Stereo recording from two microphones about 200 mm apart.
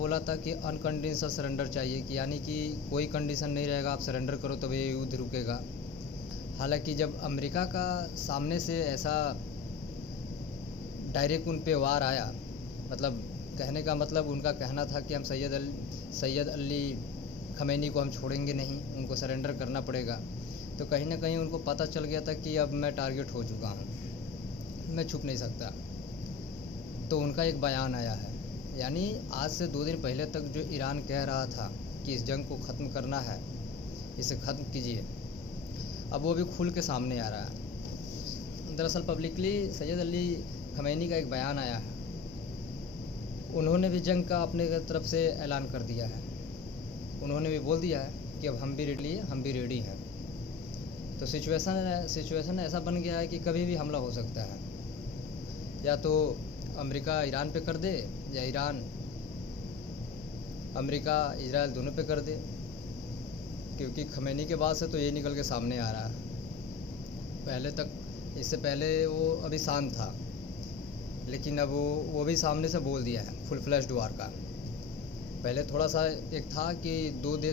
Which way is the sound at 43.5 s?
50° left (ahead or behind).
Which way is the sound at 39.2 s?
50° left (ahead or behind).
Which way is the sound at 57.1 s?
50° left (ahead or behind).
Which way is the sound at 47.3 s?
50° left (ahead or behind).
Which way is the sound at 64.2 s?
50° left (ahead or behind).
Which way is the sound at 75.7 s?
40° left (ahead or behind).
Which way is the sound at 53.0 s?
55° left (ahead or behind).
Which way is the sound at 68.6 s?
50° left (ahead or behind).